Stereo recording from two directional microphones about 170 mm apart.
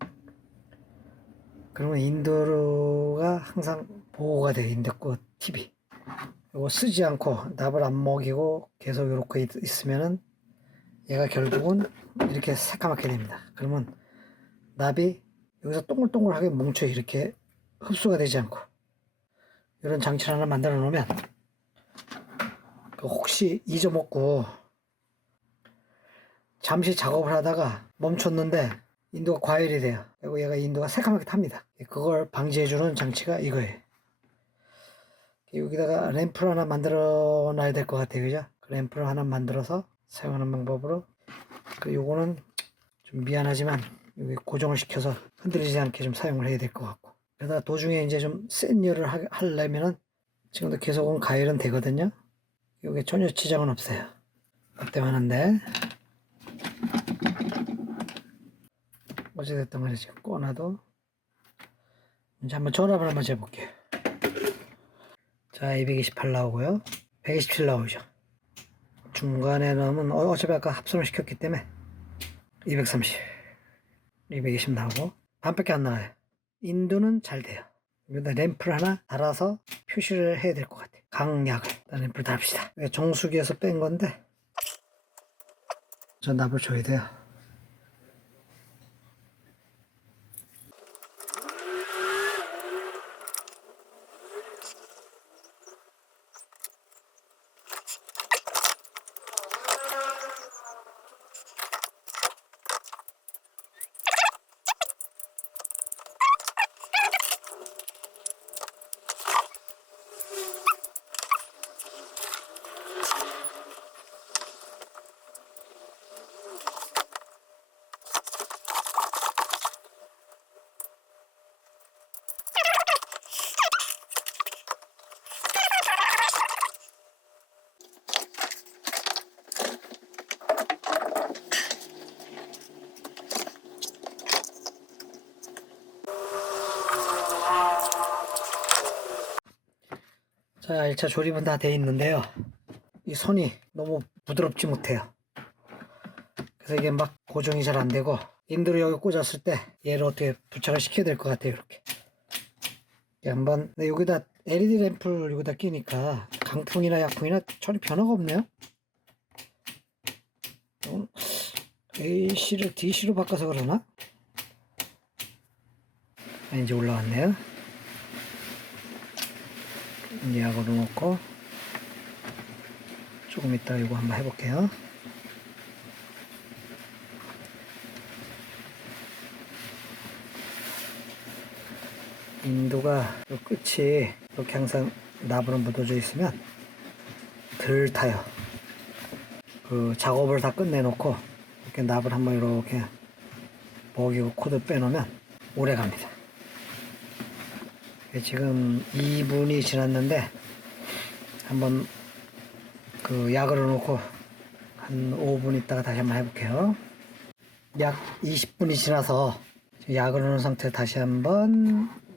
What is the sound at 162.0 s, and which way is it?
Speech, 35° right (ahead or behind).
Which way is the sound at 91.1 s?
Centre (ahead or behind).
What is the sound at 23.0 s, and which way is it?
Speech, 20° right (ahead or behind).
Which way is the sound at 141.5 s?
35° right (ahead or behind).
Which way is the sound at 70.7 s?
15° right (ahead or behind).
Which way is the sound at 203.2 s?
Centre (ahead or behind).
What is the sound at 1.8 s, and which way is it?
Speech, 20° right (ahead or behind).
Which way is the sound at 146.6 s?
15° right (ahead or behind).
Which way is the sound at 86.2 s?
25° right (ahead or behind).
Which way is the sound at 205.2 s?
10° right (ahead or behind).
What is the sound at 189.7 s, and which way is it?
Speech, 10° right (ahead or behind).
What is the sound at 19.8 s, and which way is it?
Speech, 25° right (ahead or behind).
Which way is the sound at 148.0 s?
5° right (ahead or behind).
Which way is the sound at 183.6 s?
10° right (ahead or behind).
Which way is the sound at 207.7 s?
20° right (ahead or behind).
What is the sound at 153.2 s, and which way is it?
Speech, 20° right (ahead or behind).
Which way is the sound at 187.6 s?
15° right (ahead or behind).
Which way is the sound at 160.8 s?
35° right (ahead or behind).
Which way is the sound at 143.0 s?
20° right (ahead or behind).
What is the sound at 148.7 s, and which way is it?
Speech, 20° right (ahead or behind).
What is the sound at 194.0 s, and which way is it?
Speech, 10° right (ahead or behind).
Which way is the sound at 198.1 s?
10° right (ahead or behind).